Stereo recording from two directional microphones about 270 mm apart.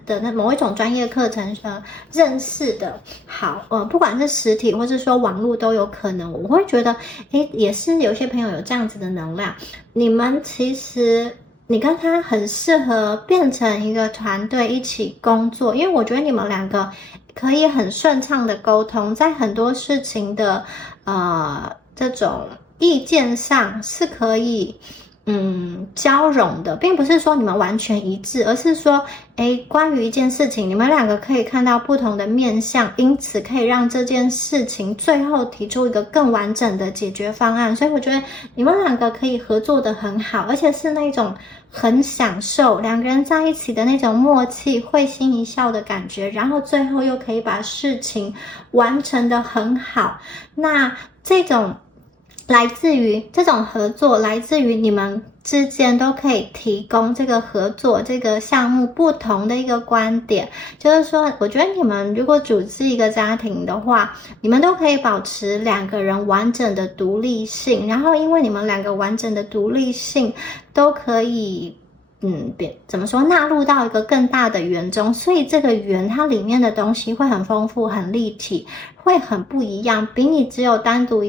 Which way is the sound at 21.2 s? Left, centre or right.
Centre.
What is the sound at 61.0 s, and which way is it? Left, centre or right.
A woman's voice, centre.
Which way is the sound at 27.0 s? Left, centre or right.
Centre.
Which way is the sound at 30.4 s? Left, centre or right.
Centre.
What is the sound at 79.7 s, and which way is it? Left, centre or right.
A woman's voice, centre.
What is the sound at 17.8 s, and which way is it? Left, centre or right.
Speech, centre.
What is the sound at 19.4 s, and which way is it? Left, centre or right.
A woman's voice, centre.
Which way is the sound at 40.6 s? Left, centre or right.
Centre.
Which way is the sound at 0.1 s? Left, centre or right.
Centre.